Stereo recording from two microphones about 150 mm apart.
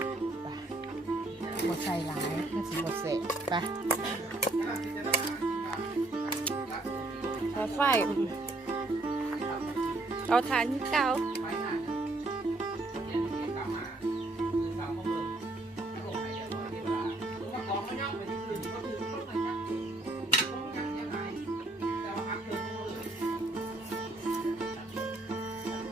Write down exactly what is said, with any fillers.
บดใส่หลายมันสิบดเสร็จไปเอาไฟเอาทานเก่า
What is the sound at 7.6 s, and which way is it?
Speech, 15° left (ahead or behind).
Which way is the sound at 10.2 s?
5° left (ahead or behind).